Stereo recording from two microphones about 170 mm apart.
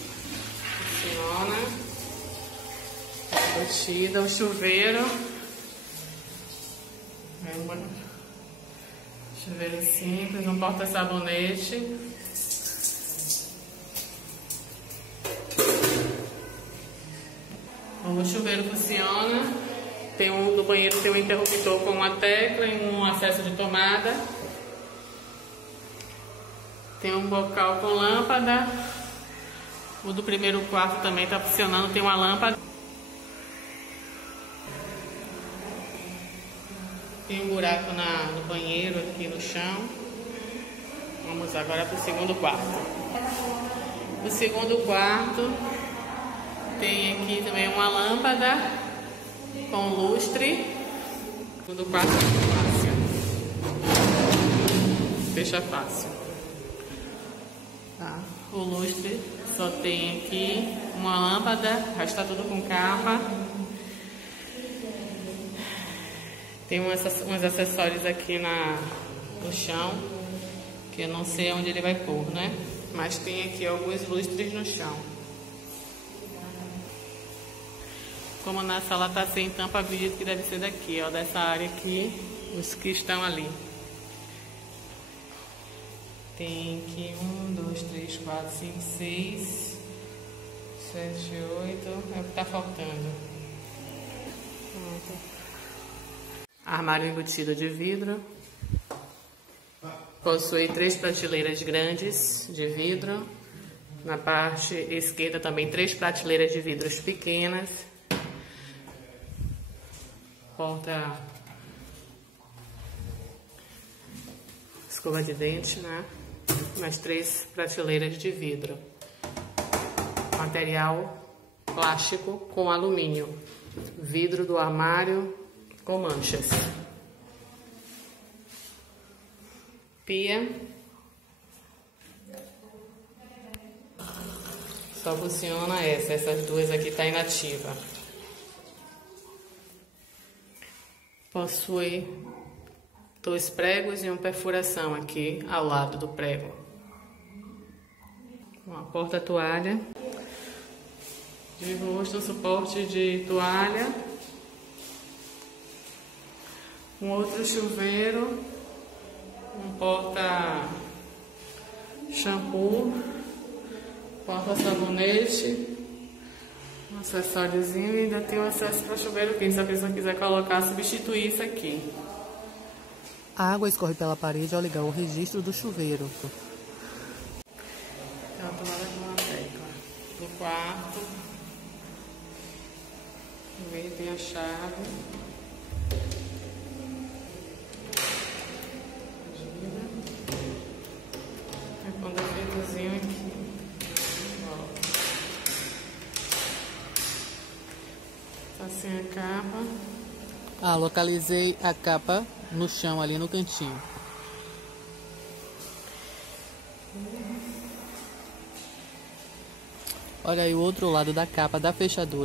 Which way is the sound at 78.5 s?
10° left (ahead or behind).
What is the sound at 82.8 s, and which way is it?
A man's voice, 5° right (ahead or behind).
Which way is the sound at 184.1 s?
Centre (ahead or behind).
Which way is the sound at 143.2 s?
Centre (ahead or behind).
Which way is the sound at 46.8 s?
Centre (ahead or behind).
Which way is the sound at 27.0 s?
5° left (ahead or behind).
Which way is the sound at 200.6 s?
35° right (ahead or behind).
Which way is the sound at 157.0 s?
15° right (ahead or behind).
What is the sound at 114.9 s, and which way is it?
A woman's voice, 15° right (ahead or behind).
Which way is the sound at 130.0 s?
5° right (ahead or behind).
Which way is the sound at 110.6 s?
15° left (ahead or behind).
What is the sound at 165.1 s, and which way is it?
A man's voice, 25° right (ahead or behind).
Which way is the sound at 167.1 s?
25° right (ahead or behind).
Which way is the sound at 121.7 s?
25° right (ahead or behind).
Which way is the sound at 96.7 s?
15° right (ahead or behind).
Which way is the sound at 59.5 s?
5° left (ahead or behind).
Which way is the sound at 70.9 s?
Centre (ahead or behind).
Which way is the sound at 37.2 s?
Centre (ahead or behind).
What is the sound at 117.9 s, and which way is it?
A woman's voice, centre (ahead or behind).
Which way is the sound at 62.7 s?
10° right (ahead or behind).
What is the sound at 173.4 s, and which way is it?
A woman's voice, 15° right (ahead or behind).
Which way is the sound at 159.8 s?
Centre (ahead or behind).